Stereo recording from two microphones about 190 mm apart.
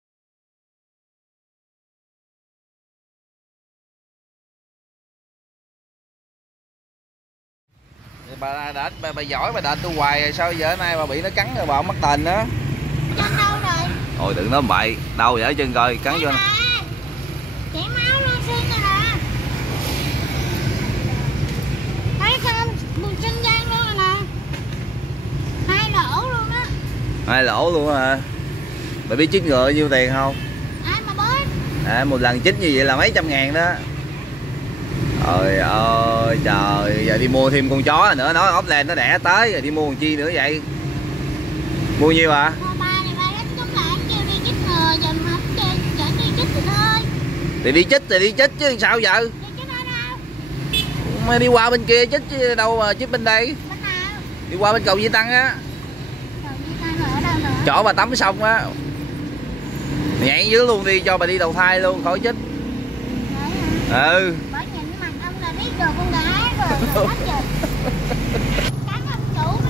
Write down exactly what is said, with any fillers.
Bà đã bà, bà giỏi, bà đền tôi hoài rồi sao giờ nay bà bị nó cắn rồi bà không mắc đền nữa. Chân đâu rồi? Ôi đừng nói bậy, đâu vậy chân coi cắn vô. Chảy máu luôn xương rồi nè. Thấy không? Một chân gian luôn rồi nè. Hai lỗ luôn á. Hai lỗ luôn hả? Bà biết chích ngừa nhiêu tiền không? Ai mà biết. À, một lần chích như vậy là mấy trăm ngàn đó. Trời ơi trời, giờ đi mua thêm con chó nữa, nói ốp lên nó đẻ tới rồi đi mua con chi nữa vậy? Mua nhiêu ạ? À? Thì đi chích thì đi chích chứ sao giờ? Mày đi qua bên kia chích chứ đâu mà chích bên đây? Bên nào? Đi qua bên cầu Di Tăng á. Cầu Di Tăng ở đâu nữa? Chỗ bà tắm xong á. Nhảy dưới luôn đi cho bà đi đầu thai luôn khỏi chích. Ừ. Bởi nhìn mặt ông là biết rồi con gái rồi.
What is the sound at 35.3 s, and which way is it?
Speech, 10° left (ahead or behind).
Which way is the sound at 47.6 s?
20° left (ahead or behind).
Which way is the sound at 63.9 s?
15° left (ahead or behind).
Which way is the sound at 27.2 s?
10° left (ahead or behind).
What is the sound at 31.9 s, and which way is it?
Speech, 15° left (ahead or behind).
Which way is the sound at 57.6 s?
15° left (ahead or behind).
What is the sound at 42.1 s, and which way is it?
Speech, 15° left (ahead or behind).